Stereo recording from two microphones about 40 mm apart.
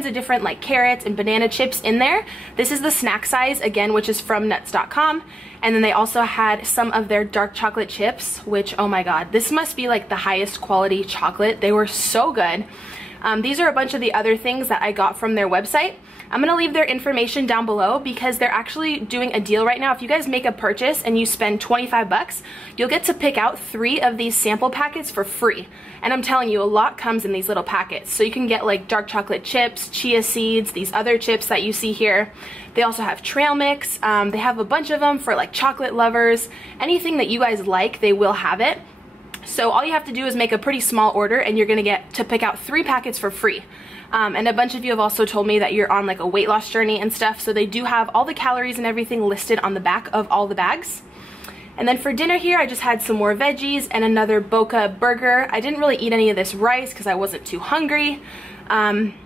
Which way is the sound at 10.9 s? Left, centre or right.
Left.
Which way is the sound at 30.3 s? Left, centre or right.
Centre.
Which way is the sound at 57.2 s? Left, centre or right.
Left.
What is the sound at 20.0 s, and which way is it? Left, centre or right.
A woman's voice, centre.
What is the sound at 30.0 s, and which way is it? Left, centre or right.
A woman's voice, left.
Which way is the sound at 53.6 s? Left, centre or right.
Left.